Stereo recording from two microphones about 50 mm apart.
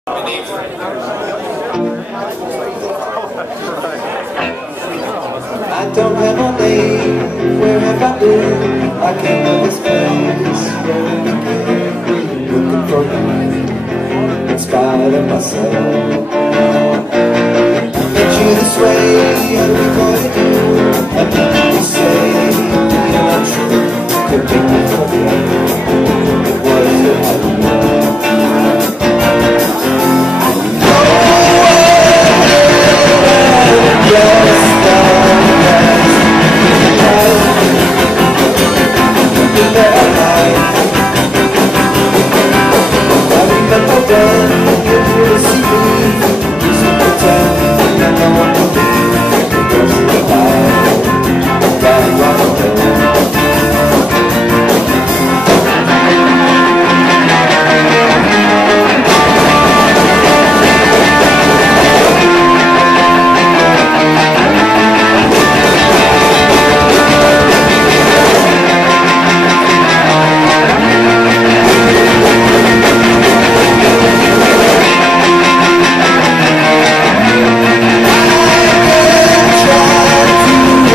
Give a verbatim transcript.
I don't have a name, where have I been? I came to this place where it began, looking for you in spite of myself. I met you this way, and we caught you. I met you this way, you're not true. Could make me forget it was your love.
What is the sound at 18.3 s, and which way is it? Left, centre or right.
Music, right.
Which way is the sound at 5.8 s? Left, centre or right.
Right.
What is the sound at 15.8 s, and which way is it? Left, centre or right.
Music, centre.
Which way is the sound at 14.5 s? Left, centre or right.
Centre.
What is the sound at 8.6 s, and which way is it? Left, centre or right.
Speech, centre.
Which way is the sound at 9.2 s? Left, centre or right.
Centre.